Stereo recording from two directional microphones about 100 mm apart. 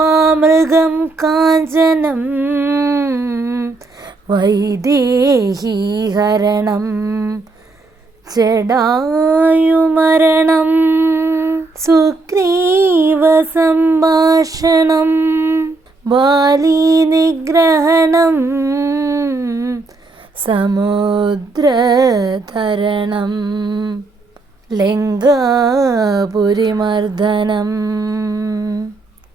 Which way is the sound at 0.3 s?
25° right (ahead or behind).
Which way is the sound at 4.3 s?
45° right (ahead or behind).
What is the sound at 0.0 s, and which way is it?
Mantra, 30° right (ahead or behind).